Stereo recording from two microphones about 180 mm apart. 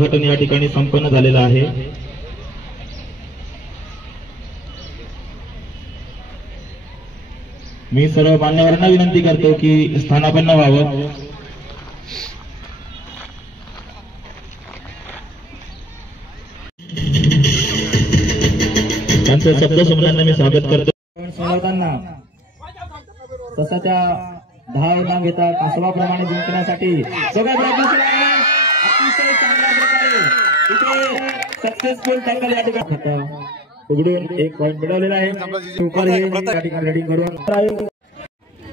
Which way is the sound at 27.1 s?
40° right (ahead or behind).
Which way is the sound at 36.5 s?
70° right (ahead or behind).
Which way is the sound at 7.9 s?
45° left (ahead or behind).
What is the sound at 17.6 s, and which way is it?
Music, 60° left (ahead or behind).